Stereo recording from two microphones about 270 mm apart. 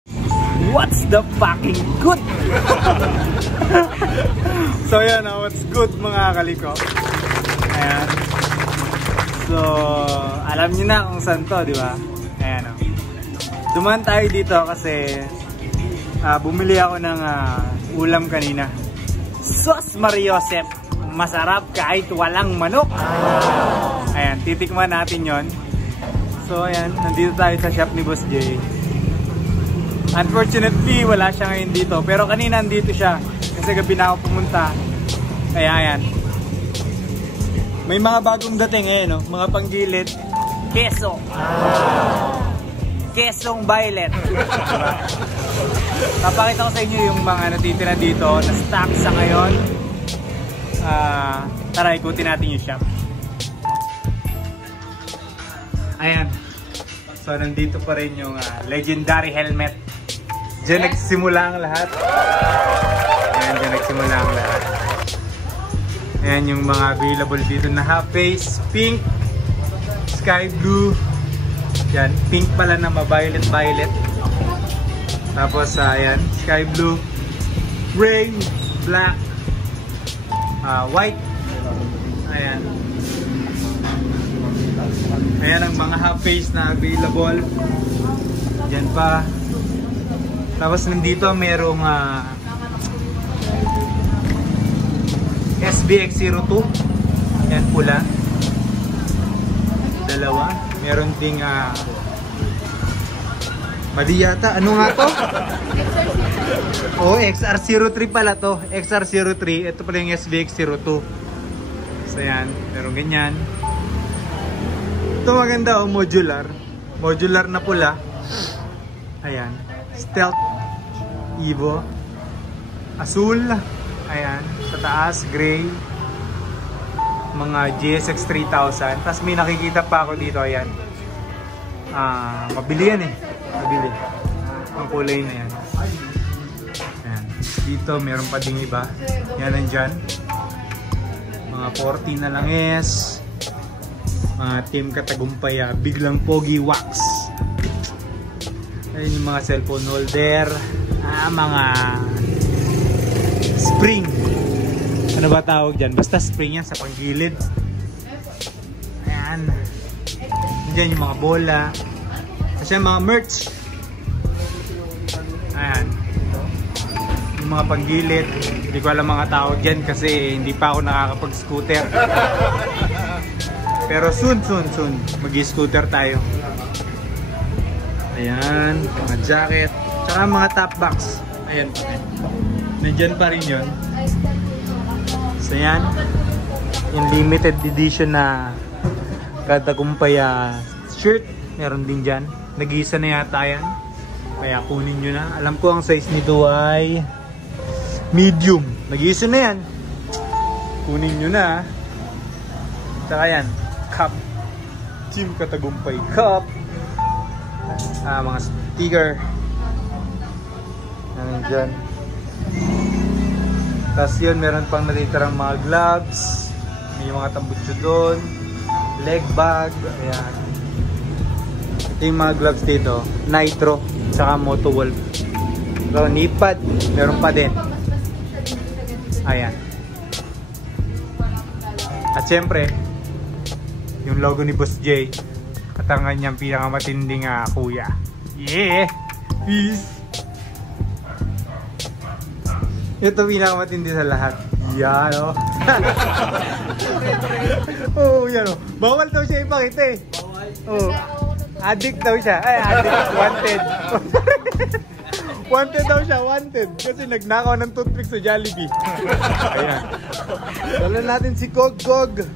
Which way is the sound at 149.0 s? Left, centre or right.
Centre.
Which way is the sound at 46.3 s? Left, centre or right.
Centre.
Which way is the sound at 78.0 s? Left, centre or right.
Centre.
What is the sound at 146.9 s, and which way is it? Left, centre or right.
Music, right.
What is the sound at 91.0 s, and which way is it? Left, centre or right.
Speech, centre.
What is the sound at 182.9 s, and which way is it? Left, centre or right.
Speech, right.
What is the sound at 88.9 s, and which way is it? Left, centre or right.
Speech, centre.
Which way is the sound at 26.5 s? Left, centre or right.
Centre.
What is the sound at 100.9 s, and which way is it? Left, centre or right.
A man's voice, centre.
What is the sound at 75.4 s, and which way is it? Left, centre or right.
Speech, centre.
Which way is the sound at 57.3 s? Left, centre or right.
Centre.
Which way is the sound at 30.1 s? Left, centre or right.
Centre.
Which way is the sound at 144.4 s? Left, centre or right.
Centre.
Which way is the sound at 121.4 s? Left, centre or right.
Centre.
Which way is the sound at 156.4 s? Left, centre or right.
Centre.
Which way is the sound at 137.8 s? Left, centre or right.
Centre.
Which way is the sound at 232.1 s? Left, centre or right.
Centre.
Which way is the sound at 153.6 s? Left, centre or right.
Centre.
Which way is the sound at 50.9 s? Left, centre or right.
Centre.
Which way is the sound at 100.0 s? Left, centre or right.
Centre.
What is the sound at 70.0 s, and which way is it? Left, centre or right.
Speech, centre.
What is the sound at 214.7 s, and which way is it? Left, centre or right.
Speech, centre.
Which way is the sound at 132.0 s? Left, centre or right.
Centre.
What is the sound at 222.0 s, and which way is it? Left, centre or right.
Speech, centre.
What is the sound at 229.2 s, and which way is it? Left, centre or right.
Speech, centre.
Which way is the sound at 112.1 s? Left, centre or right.
Centre.